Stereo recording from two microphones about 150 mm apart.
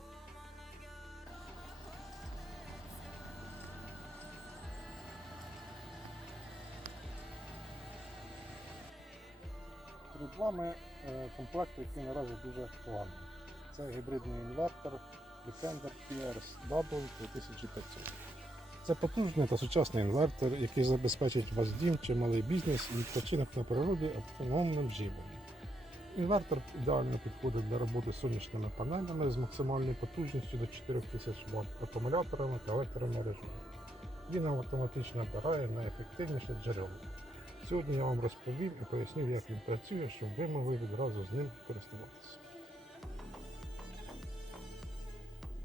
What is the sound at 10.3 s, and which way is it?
Speech, centre (ahead or behind).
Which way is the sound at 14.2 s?
Centre (ahead or behind).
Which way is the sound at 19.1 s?
35° right (ahead or behind).